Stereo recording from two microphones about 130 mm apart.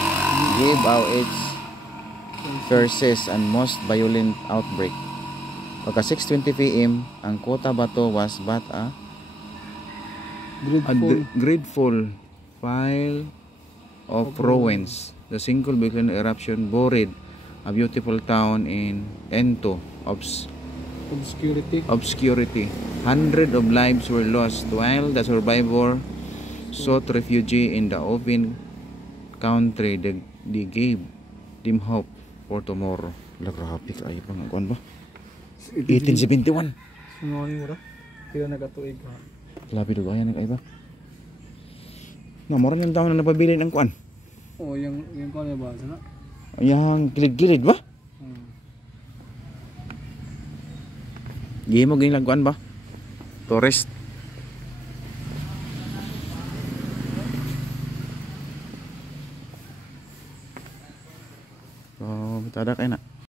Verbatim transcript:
Give out its fiercest and most violent outbreak. Pagka six twenty p m ang Kota Bato was but a grateful, grateful pile of ruins. The single volcanic eruption buried a beautiful town in into obs obscurity. Obscurity. Hundreds of lives were lost while the survivor sought refuge in the open country. They, they gave them hope for tomorrow. Grabe kayo pang kuan ba? eighteen seventy-one. Sungoy mo ra. Pila nagatuig ha. Labi do bayan nag ay ba? Na mora nang taon na napabili ng kuan. Oh, yung yung kuan ba sana? Yang gilid-gilid ba? Hmm. Gi mo ging lagkuan ba? Tourist. Oh, bitadak ay na.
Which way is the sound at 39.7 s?
45° left (ahead or behind).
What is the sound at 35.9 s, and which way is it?
Speech, 60° left (ahead or behind).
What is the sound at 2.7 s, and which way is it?
Speech, 35° left (ahead or behind).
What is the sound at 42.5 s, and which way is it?
A man's voice, 70° left (ahead or behind).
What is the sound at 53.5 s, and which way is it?
Speech, 15° left (ahead or behind).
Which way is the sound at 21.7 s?
40° left (ahead or behind).